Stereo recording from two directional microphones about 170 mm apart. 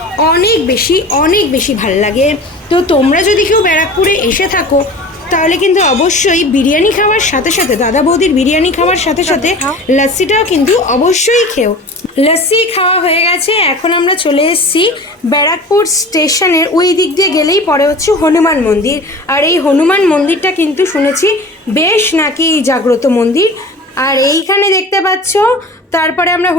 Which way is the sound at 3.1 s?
50° left (ahead or behind).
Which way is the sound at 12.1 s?
35° left (ahead or behind).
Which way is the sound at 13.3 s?
35° left (ahead or behind).